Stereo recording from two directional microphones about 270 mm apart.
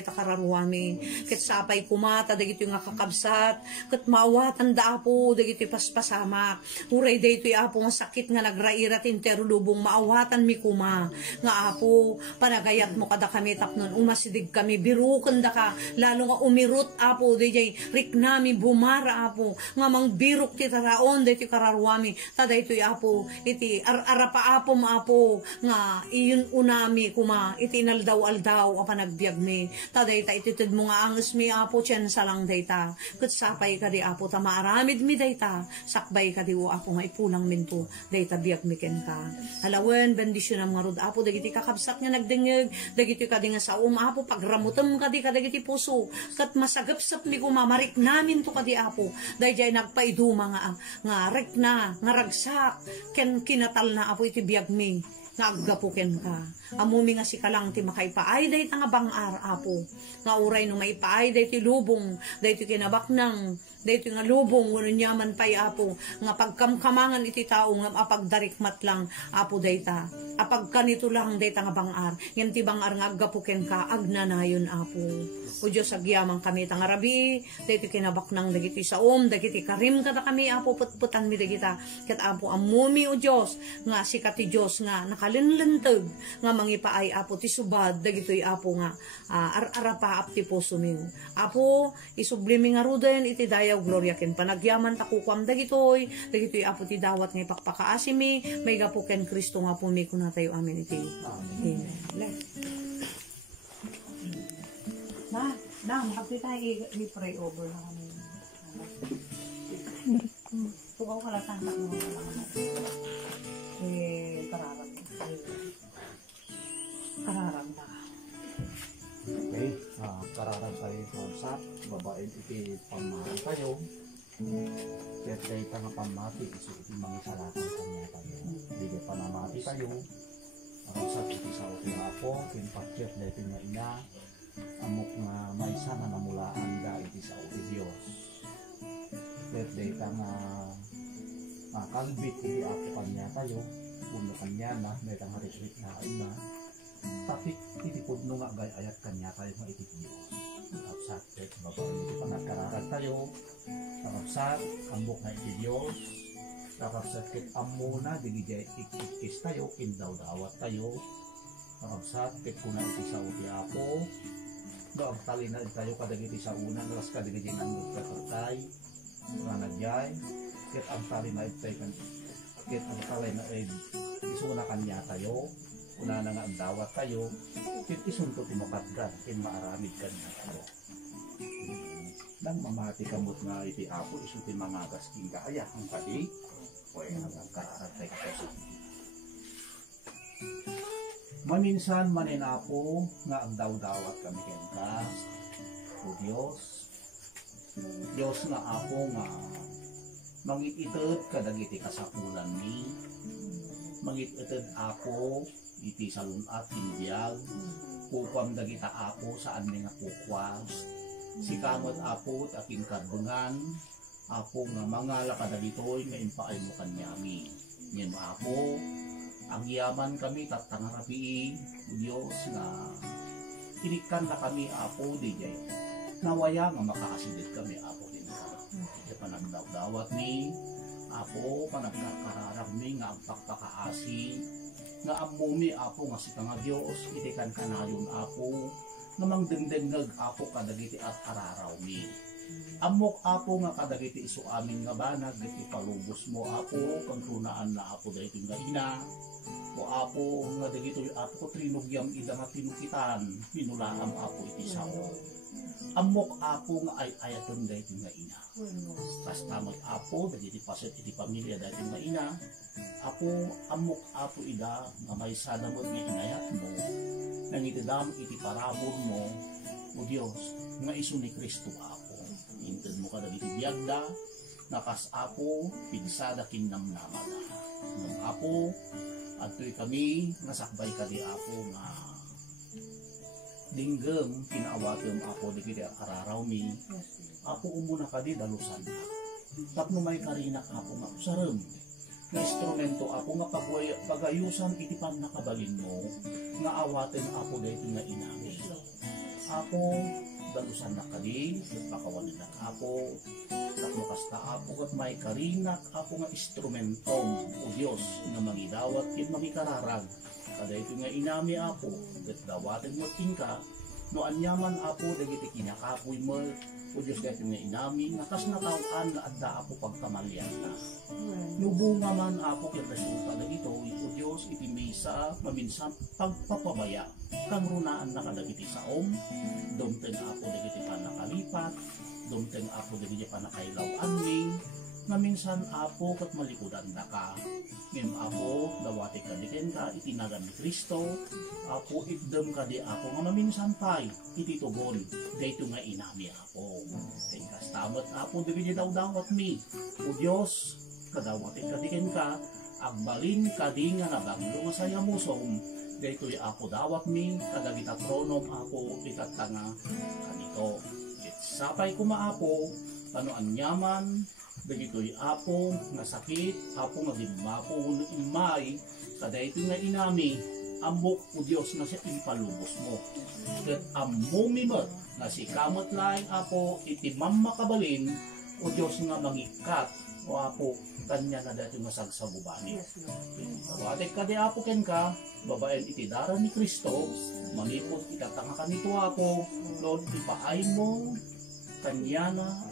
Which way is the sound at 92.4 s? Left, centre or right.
Right.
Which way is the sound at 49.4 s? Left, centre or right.
Right.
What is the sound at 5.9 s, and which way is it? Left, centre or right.
Speech, right.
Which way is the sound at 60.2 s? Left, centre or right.
Right.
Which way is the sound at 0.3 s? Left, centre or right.
Right.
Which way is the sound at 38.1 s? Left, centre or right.
Right.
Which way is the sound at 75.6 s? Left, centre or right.
Right.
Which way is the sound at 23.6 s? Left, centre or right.
Right.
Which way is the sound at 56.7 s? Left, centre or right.
Right.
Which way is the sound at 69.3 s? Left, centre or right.
Right.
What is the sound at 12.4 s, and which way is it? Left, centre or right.
Speech, right.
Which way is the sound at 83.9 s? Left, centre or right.
Right.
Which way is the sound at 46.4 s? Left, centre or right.
Right.